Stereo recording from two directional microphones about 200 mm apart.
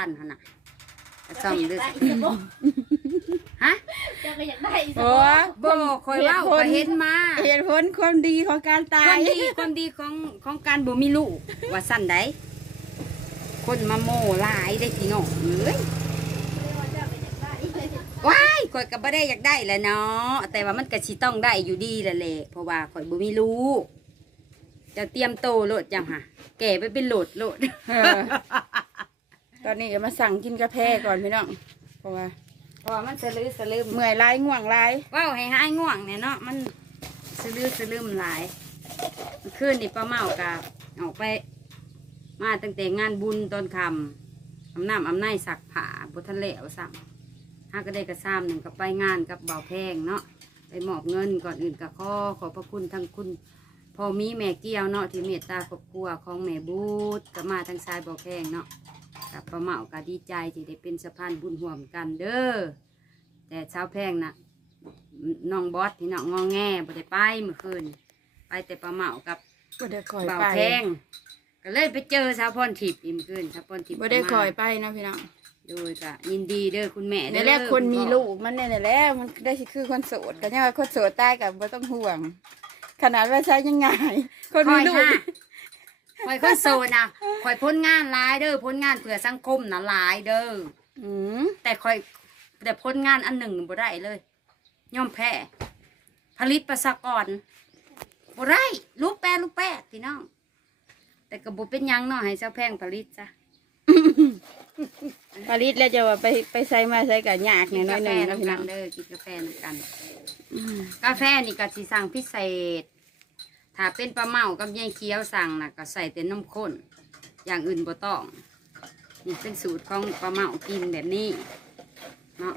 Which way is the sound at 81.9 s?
20° right (ahead or behind).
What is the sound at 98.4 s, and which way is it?
Speech, centre (ahead or behind).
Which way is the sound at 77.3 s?
25° right (ahead or behind).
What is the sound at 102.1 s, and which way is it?
Speech, centre (ahead or behind).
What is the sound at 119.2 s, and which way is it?
Speech, 5° left (ahead or behind).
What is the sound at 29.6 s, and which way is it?
A woman's voice, 25° right (ahead or behind).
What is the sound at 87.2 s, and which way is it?
Speech, 20° right (ahead or behind).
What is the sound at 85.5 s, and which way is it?
Dog, 20° right (ahead or behind).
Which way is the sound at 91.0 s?
20° right (ahead or behind).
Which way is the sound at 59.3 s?
5° right (ahead or behind).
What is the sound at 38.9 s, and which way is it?
Speech, 15° left (ahead or behind).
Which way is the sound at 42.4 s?
Centre (ahead or behind).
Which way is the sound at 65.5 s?
Centre (ahead or behind).